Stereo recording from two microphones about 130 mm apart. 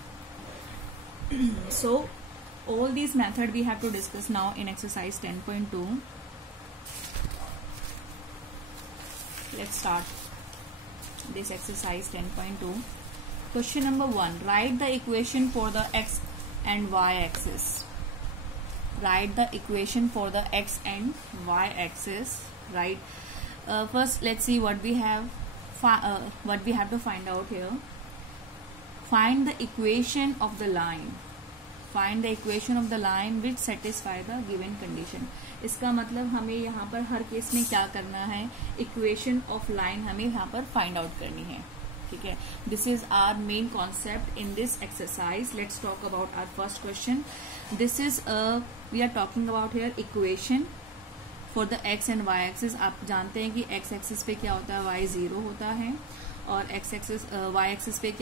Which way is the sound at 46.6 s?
90° right.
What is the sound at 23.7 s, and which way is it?
A woman's voice, 70° right (ahead or behind).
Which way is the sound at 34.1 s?
90° right.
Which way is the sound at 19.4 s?
60° right (ahead or behind).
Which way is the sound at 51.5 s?
90° right.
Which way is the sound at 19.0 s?
70° right (ahead or behind).